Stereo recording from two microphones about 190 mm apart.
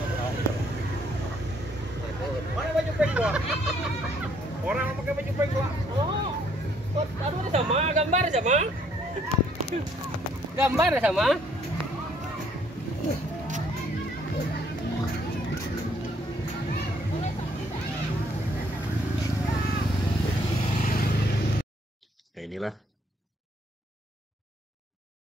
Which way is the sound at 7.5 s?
35° right (ahead or behind).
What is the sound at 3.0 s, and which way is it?
Vehicle, 5° right (ahead or behind).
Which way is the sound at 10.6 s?
10° right (ahead or behind).